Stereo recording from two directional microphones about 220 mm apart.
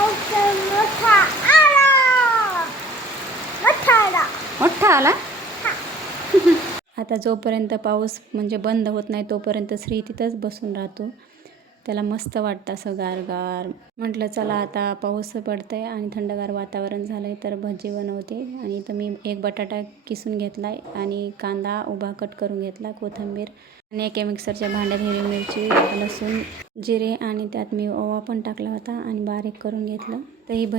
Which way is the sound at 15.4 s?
45° right (ahead or behind).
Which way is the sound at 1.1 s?
5° left (ahead or behind).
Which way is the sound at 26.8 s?
45° right (ahead or behind).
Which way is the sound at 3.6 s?
10° left (ahead or behind).